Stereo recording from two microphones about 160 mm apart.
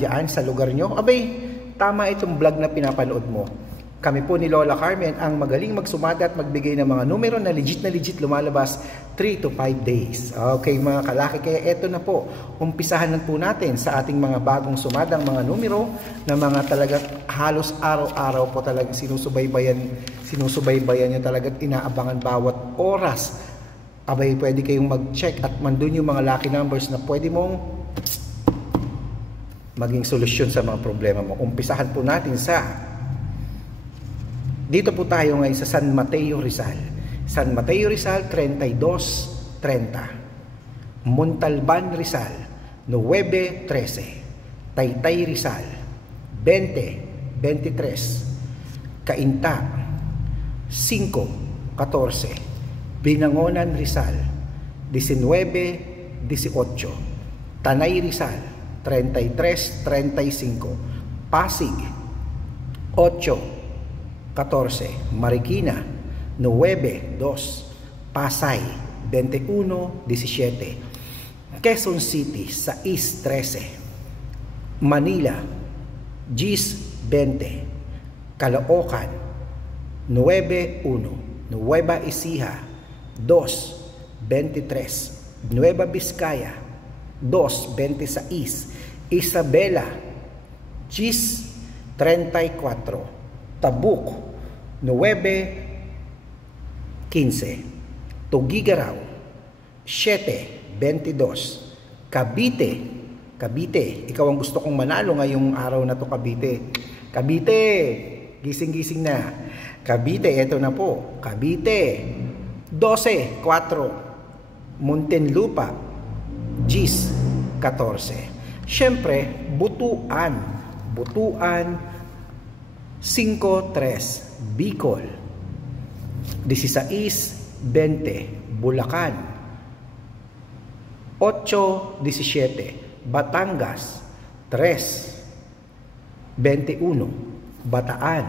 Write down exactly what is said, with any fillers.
Diyan sa lugar nyo, abay, tama itong vlog na pinapanood mo. Kami po ni Lola Carmen ang magaling magsumada at magbigay ng mga numero na legit na legit lumalabas three to five days. Okay mga kalaki, kaya eto na po. Umpisahan na po natin sa ating mga bagong sumadang mga numero na mga talaga halos araw-araw po talaga sinusubaybayan, sinusubaybayan nyo talaga at inaabangan bawat oras. Abay, pwede kayong mag-check at mandun yung mga lucky numbers na pwede mong maging solusyon sa mga problema mo. Umpisahan po natin sa dito po tayo ngayon sa San Mateo Rizal. San Mateo Rizal thirty-two thirty. Montalban Rizal nine thirteen. Taytay Rizal twenty twenty-three. Cainta five fourteen. Binangonan Rizal nineteen eighteen. Tanay Rizal thirty-three thirty-five. Pasig eight fourteen. Marikina nine two. Pasay twenty-one seventeen. Quezon City six thirteen. Manila ten twenty. Caloocan nine one. Nueva Ecija two twenty-three. Nueva Vizcaya two twenty-six. Isabela ten thirty-four. Tabuk nine fifteen. Tugigaraw seven twenty-two. Cavite, Cavite, ikaw ang gusto kong manalo ngayong araw na to, Cavite. Cavite, gising-gising na. Cavite, eto na po. Cavite twelve four. Muntinlupa ten fourteen. Siyempre, Butuan, Butuan five three. Bicol sixteen twenty. Bulacan eight seventeen. Batangas three twenty-one. Bataan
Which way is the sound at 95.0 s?
10° left (ahead or behind).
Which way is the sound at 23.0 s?
5° left (ahead or behind).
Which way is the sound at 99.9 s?
5° left (ahead or behind).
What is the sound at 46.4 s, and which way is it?
A man's voice, 5° left (ahead or behind).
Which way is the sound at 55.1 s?
5° left (ahead or behind).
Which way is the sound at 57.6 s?
5° left (ahead or behind).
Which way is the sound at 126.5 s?
10° left (ahead or behind).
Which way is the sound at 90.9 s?
5° left (ahead or behind).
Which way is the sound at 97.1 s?
5° left (ahead or behind).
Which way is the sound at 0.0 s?
10° left (ahead or behind).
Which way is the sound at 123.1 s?
10° left (ahead or behind).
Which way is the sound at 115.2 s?
5° left (ahead or behind).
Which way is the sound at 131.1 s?
10° left (ahead or behind).